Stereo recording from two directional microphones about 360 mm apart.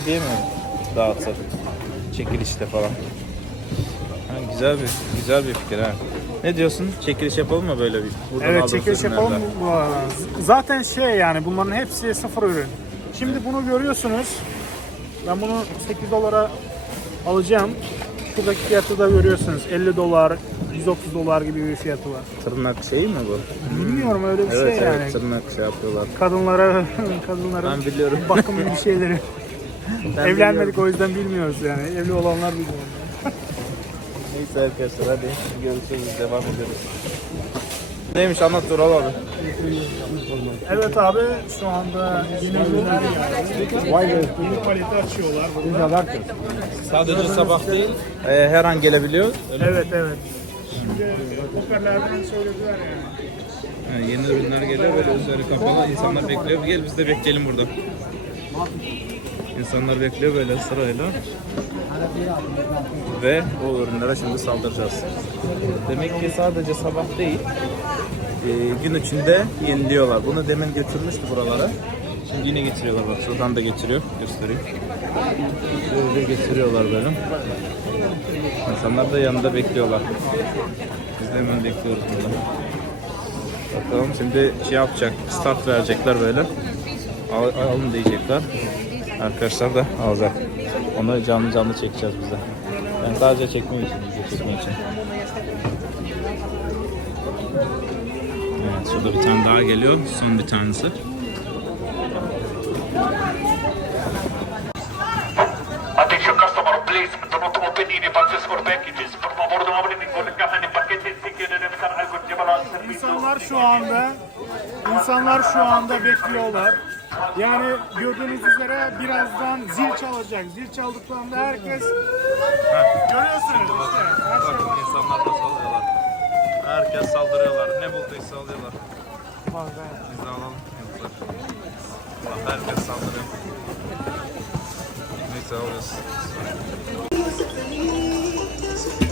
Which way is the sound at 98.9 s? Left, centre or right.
Right.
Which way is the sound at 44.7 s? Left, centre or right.
Right.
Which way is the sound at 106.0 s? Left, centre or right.
Centre.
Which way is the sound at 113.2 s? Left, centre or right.
Right.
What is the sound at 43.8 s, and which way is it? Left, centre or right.
Speech, centre.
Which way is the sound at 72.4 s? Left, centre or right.
Centre.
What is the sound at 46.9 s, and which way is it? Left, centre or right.
A man's voice, centre.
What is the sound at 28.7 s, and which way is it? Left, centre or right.
Speech, centre.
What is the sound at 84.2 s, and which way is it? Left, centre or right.
A man's voice, centre.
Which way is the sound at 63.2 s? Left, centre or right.
Centre.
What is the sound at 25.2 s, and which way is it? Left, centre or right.
Speech, centre.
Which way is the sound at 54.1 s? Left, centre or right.
Right.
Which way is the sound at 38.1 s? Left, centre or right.
Centre.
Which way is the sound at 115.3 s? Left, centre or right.
Centre.